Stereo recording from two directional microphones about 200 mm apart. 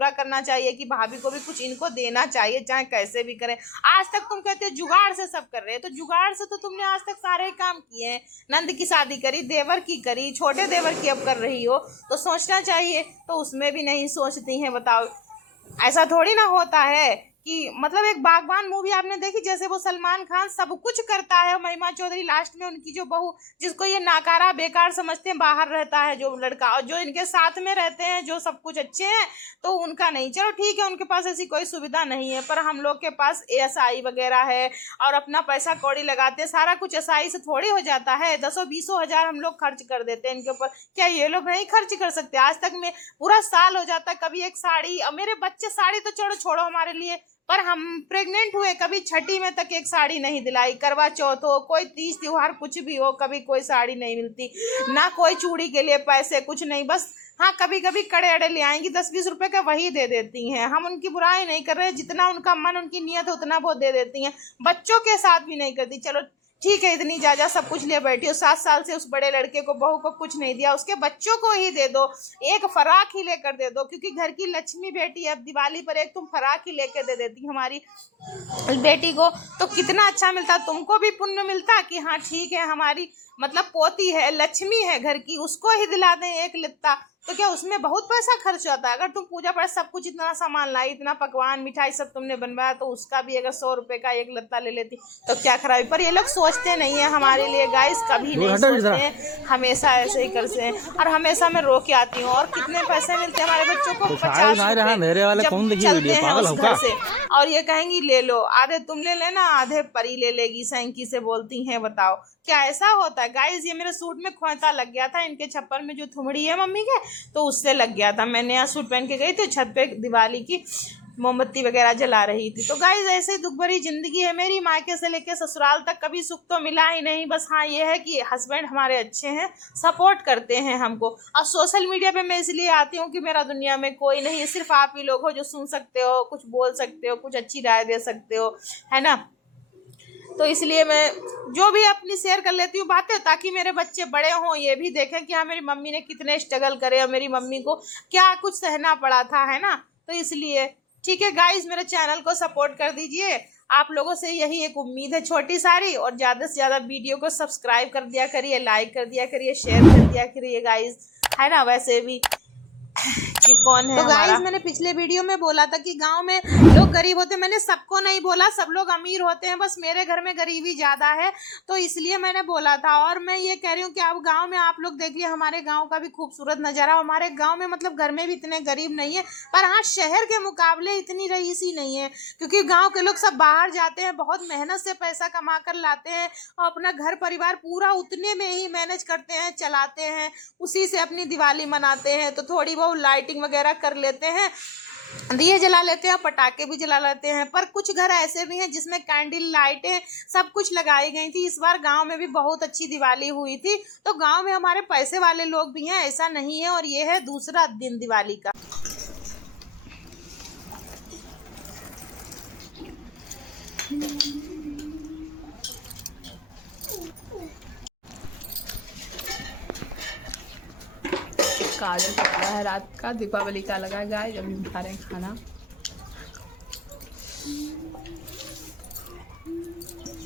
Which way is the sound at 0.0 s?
10° left (ahead or behind).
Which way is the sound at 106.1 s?
15° left (ahead or behind).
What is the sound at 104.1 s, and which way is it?
Speech, 15° right (ahead or behind).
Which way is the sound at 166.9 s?
20° left (ahead or behind).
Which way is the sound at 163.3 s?
5° left (ahead or behind).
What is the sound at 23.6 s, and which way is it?
A woman's voice, 10° left (ahead or behind).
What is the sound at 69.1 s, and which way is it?
A woman's voice, 15° left (ahead or behind).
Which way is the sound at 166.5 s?
Centre (ahead or behind).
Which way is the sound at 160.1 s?
10° left (ahead or behind).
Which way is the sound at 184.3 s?
20° left (ahead or behind).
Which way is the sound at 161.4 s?
10° left (ahead or behind).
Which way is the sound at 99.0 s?
10° left (ahead or behind).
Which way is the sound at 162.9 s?
10° left (ahead or behind).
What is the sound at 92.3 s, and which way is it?
Speech, 15° left (ahead or behind).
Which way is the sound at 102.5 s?
5° right (ahead or behind).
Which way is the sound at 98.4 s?
20° right (ahead or behind).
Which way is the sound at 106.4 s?
Centre (ahead or behind).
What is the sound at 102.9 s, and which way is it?
Speech, 10° left (ahead or behind).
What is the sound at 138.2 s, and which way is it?
A woman's voice, 10° left (ahead or behind).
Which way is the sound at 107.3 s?
10° left (ahead or behind).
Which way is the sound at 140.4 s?
10° left (ahead or behind).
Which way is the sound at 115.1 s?
10° left (ahead or behind).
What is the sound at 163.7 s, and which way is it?
A woman's voice, 15° left (ahead or behind).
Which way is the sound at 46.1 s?
10° left (ahead or behind).